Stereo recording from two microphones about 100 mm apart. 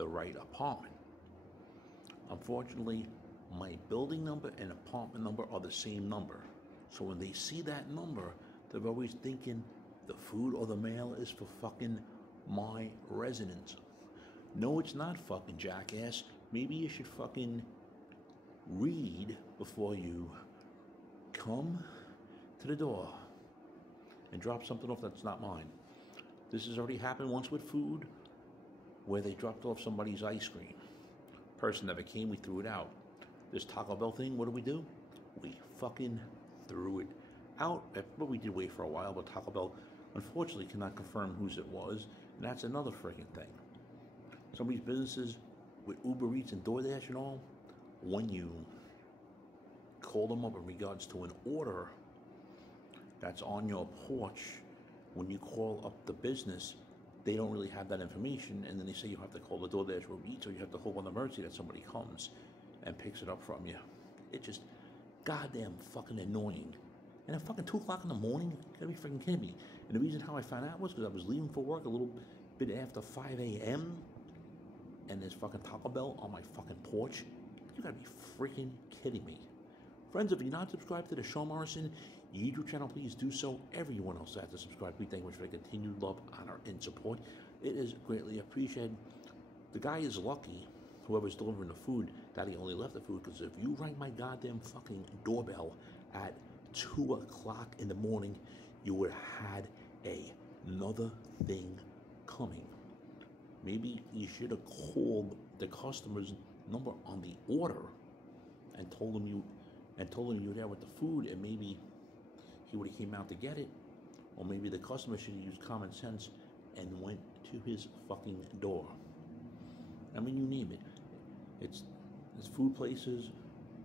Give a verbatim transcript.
the right apartment. Unfortunately, my building number and apartment number are the same number. So when they see that number, they're always thinking the food or the mail is for fucking my residence. No, it's not, fucking jackass. Maybe you should fucking read before you come to the door and drop something off that's not mine. This has already happened once with food, where they dropped off somebody's ice cream. Person never came, we threw it out. This Taco Bell thing, what do we do? We fucking threw it out. But we did wait for a while, but Taco Bell unfortunately cannot confirm whose it was, and that's another freaking thing. Some of these businesses with Uber Eats and DoorDash and all, when you call them up in regards to an order that's on your porch, when you call up the business, they don't really have that information, and then they say you have to call the DoorDash or Uber Eats, or you have to hope on the mercy that somebody comes and picks it up from you. It's just goddamn fucking annoying. And at fucking two o'clock in the morning, you gotta be freaking kidding me. And the reason how I found out was because I was leaving for work a little bit after five A M and there's fucking Taco Bell on my fucking porch. You gotta be freaking kidding me. Friends, if you're not subscribed to the Sean Morrison YouTube channel, please do so. Everyone else has to subscribe. We thank you for the continued love, honor, and support. It is greatly appreciated. The guy is lucky, whoever's delivering the food, that he only left the food, because if you rang my goddamn fucking doorbell at two o'clock in the morning, you would have had a, another thing coming. Maybe you should have called the customer's number on the order and told them you and told him you were there with the food, and maybe he would have came out to get it. Or maybe the customer should have used common sense and went to his fucking door. I mean, you name it. It's, it's food places,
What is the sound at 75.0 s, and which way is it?
Speech, 35° left (ahead or behind).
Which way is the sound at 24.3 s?
35° left (ahead or behind).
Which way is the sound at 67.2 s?
40° left (ahead or behind).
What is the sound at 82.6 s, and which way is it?
A man's voice, 40° left (ahead or behind).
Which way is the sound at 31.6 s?
40° left (ahead or behind).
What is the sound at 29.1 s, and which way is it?
A man's voice, 40° left (ahead or behind).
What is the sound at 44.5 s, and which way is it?
A man's voice, 30° left (ahead or behind).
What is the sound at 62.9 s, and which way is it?
A man's voice, 35° left (ahead or behind).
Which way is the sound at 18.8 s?
40° left (ahead or behind).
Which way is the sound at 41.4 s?
35° left (ahead or behind).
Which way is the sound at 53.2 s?
30° left (ahead or behind).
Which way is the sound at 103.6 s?
35° left (ahead or behind).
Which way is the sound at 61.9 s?
35° left (ahead or behind).